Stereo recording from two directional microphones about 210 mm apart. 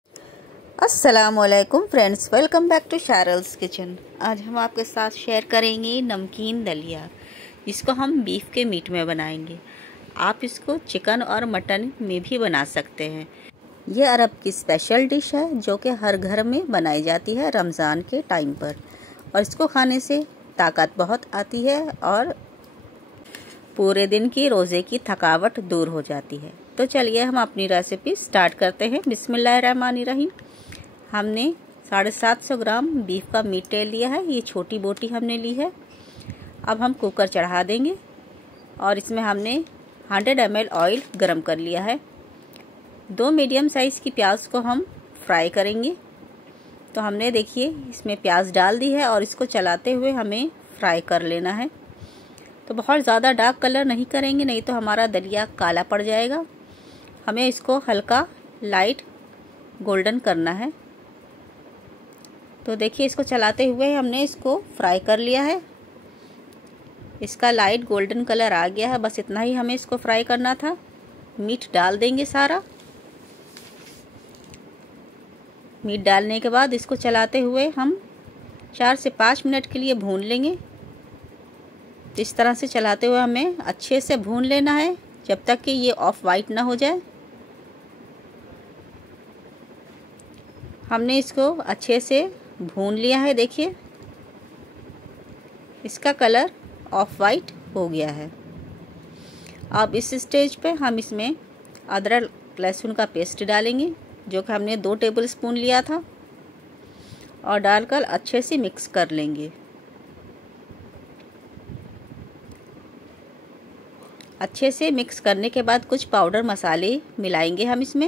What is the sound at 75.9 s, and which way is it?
A woman's voice, 5° left (ahead or behind).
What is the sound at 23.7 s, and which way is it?
A woman's voice, 10° left (ahead or behind).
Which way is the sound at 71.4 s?
5° left (ahead or behind).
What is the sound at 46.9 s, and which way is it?
Speech, 10° left (ahead or behind).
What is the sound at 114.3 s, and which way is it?
A woman's voice, 5° left (ahead or behind).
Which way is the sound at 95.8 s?
Centre (ahead or behind).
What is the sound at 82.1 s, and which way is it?
A woman's voice, centre (ahead or behind).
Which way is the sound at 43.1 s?
10° left (ahead or behind).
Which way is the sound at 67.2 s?
5° left (ahead or behind).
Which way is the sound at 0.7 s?
20° left (ahead or behind).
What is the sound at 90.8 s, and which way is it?
A woman's voice, 5° left (ahead or behind).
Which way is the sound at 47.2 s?
10° left (ahead or behind).